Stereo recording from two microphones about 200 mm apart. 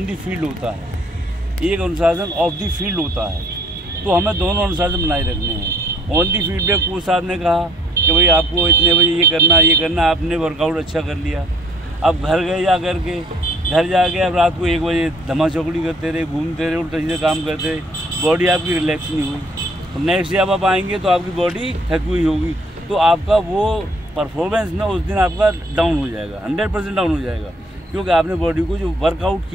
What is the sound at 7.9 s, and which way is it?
Speech, 10° right (ahead or behind).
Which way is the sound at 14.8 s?
Centre (ahead or behind).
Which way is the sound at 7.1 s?
Centre (ahead or behind).